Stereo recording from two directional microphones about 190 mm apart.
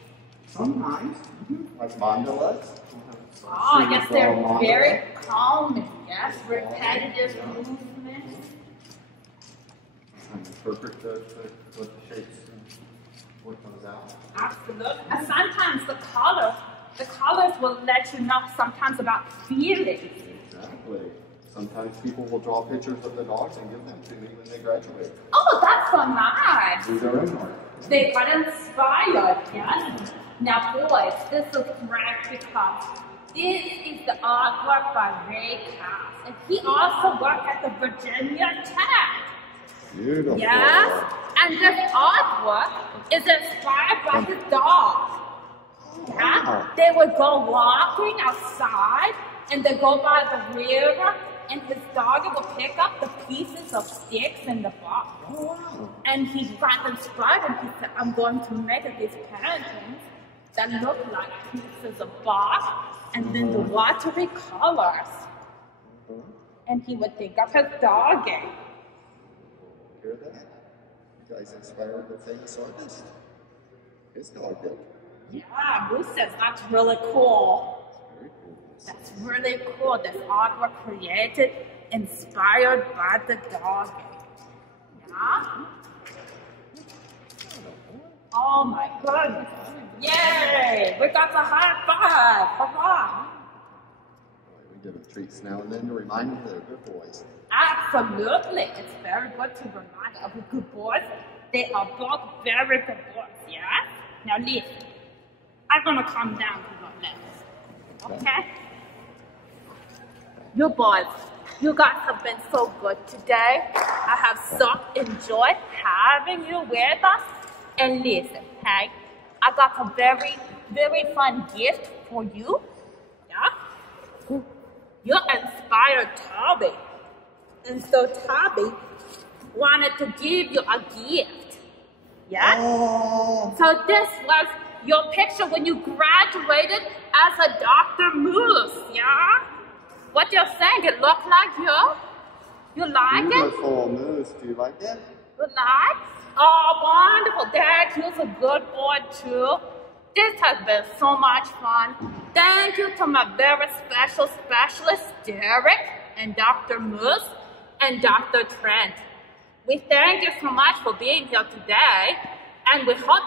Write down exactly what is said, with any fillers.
Sometimes, mm-hmm. like mandalas. Oh, I guess they're mandala. Very calming, yes, repetitive movement. Interpret the, the, what the shapes and what comes out. Absolutely. And sometimes the colors, the colors will let you know sometimes about feelings. Exactly. Sometimes people will draw pictures of the dogs and give them to me when they graduate. Oh, that's so nice. Do their own art. They got inspired, yes. Now, boys, this is practical. This is the artwork by Ray Cass, and he also worked at the Virginia Tech. Beautiful. Yes, and this artwork is inspired by his dog. Yeah, they would go walking outside, and they go by the river, and his dog would pick up the pieces of sticks in the box. And he got inspired, and he said, I'm going to make these paintings that look like pieces of bark, and then the watery colors. And he would think of his doggy. Hear that? You guys inspired the famous artist. His dog did. Yeah, Bruce says that's really cool. Very cool. That's really cool. This artwork created, inspired by the doggy. Yeah? Oh my goodness. Yay! We got the high five! Hurrah! We give them treats now and then to remind them they're good boys. Absolutely! It's very good to remind them of good boys. They are both very good boys, yeah? Now listen, I'm gonna come down to your legs. Okay? You boys, you guys have been so good today. I have so enjoyed having you with us. And listen, hey, I got a very, very fun gift for you. Yeah? You inspired Toby. And so Toby wanted to give you a gift. Yeah? Oh. So this was your picture when you graduated as a Doctor Moose. Yeah? What you're saying, it looked like you? You like Beautiful it? Beautiful Moose. Do you like it? You like? Oh, wonderful. Dad, you're a good boy too. This has been so much fun. Thank you to my very special specialists, Derek and Doctor Moose and Doctor Trent. We thank you so much for being here today, and we hope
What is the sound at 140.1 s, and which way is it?
A woman's voice, 10° right (ahead or behind).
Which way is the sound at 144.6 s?
15° left (ahead or behind).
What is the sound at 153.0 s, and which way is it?
A woman's voice, 10° right (ahead or behind).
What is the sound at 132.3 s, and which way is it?
A woman's voice, 10° right (ahead or behind).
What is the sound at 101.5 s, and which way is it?
A woman's voice, centre (ahead or behind).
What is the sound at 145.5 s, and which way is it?
A woman's voice, 10° right (ahead or behind).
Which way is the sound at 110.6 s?
5° right (ahead or behind).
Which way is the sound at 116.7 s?
5° right (ahead or behind).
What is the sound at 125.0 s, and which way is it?
A man's voice, 5° right (ahead or behind).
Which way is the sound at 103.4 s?
Centre (ahead or behind).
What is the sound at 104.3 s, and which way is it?
A woman's voice, 5° right (ahead or behind).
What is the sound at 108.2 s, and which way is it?
A woman's voice, 10° right (ahead or behind).